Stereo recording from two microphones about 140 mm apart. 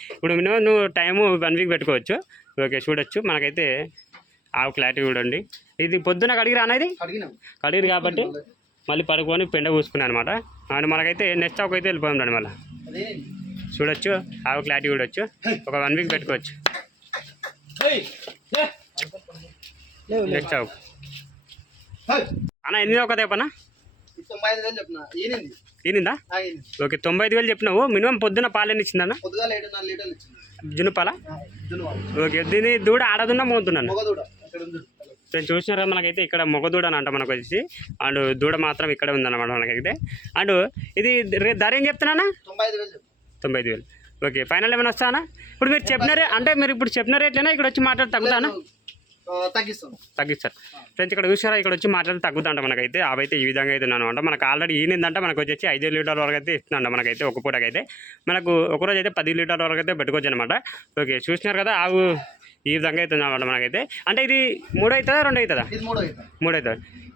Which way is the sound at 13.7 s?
10° left (ahead or behind).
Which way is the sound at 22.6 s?
10° left (ahead or behind).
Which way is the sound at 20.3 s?
5° left (ahead or behind).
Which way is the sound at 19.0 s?
Centre (ahead or behind).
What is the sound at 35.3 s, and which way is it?
A man's voice, 25° left (ahead or behind).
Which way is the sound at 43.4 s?
20° left (ahead or behind).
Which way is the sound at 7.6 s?
30° left (ahead or behind).